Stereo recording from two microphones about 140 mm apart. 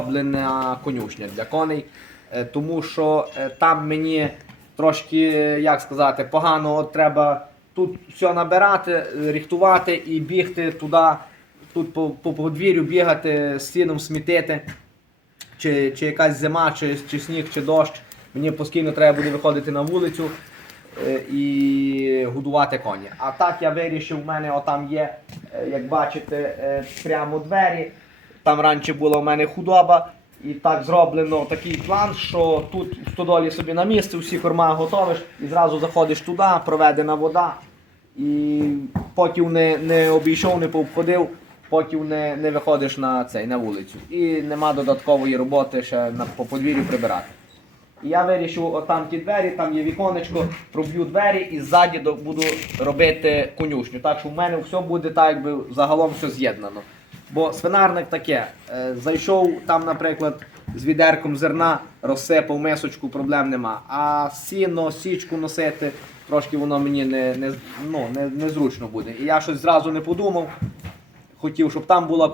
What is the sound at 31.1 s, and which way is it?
Speech, 55° right (ahead or behind).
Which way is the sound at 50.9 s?
50° right (ahead or behind).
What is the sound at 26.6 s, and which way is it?
Speech, 30° right (ahead or behind).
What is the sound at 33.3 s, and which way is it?
Speech, 40° right (ahead or behind).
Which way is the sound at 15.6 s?
40° right (ahead or behind).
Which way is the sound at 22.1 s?
40° right (ahead or behind).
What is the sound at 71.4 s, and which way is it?
Speech, 40° right (ahead or behind).